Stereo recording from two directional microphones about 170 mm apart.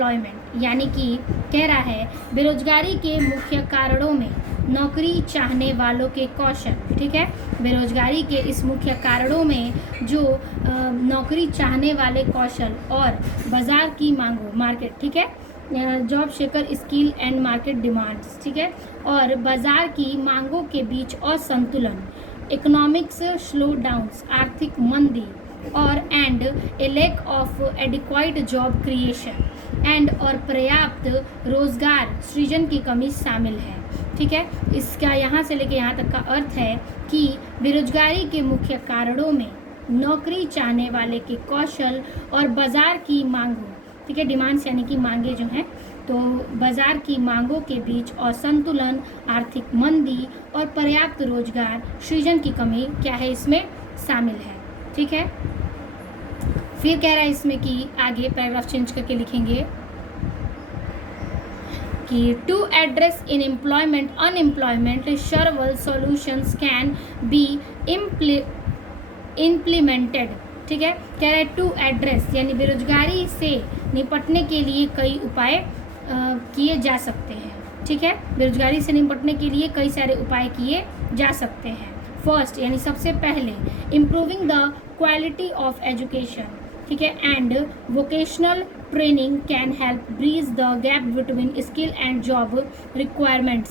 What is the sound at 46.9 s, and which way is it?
A woman's voice, 45° right (ahead or behind).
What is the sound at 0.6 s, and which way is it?
A woman's voice, 45° right (ahead or behind).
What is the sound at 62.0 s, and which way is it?
A woman's voice, 35° right (ahead or behind).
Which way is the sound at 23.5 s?
45° right (ahead or behind).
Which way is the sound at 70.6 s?
40° right (ahead or behind).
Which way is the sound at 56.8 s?
40° right (ahead or behind).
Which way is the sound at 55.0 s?
45° right (ahead or behind).